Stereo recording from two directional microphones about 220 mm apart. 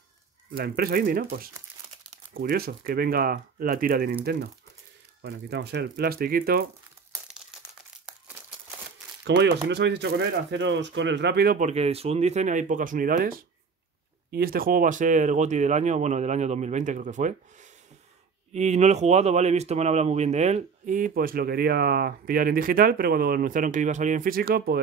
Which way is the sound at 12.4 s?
35° right (ahead or behind).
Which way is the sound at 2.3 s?
45° right (ahead or behind).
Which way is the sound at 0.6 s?
45° right (ahead or behind).